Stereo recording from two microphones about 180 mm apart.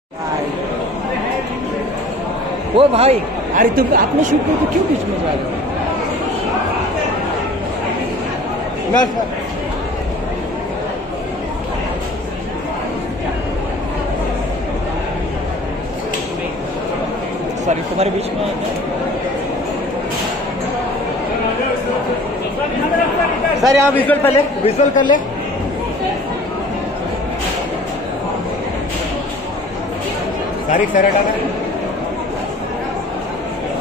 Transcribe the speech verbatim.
ओ भाई, अरे तुम अपने शूट में तो क्यों बीच में जा रहे हो? सॉरी, तुम्हारे बीच में सर यहाँ विजुअल पहले विजुअल कर ले। सारी सर हटाना।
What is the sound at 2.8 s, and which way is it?
A man's voice, 35° right (ahead or behind).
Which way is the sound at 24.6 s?
45° left (ahead or behind).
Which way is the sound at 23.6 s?
15° right (ahead or behind).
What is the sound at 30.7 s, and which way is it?
Speech, 45° left (ahead or behind).